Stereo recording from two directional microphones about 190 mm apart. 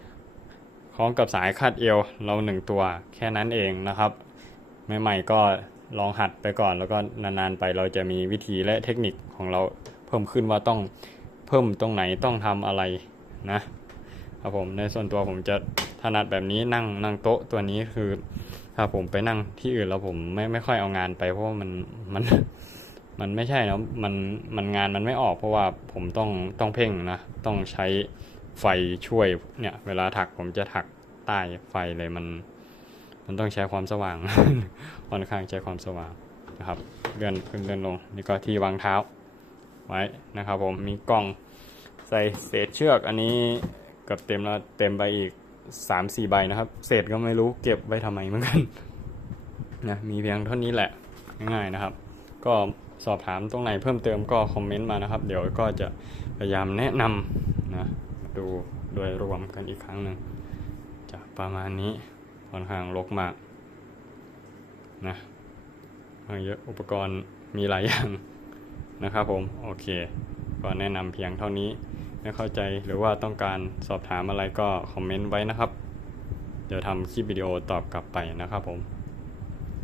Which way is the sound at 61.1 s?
5° left (ahead or behind).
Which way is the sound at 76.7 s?
Centre (ahead or behind).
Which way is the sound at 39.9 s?
Centre (ahead or behind).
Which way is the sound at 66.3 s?
5° left (ahead or behind).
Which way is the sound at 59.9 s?
5° left (ahead or behind).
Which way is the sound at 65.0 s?
5° left (ahead or behind).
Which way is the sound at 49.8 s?
15° left (ahead or behind).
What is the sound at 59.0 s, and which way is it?
Speech, 10° left (ahead or behind).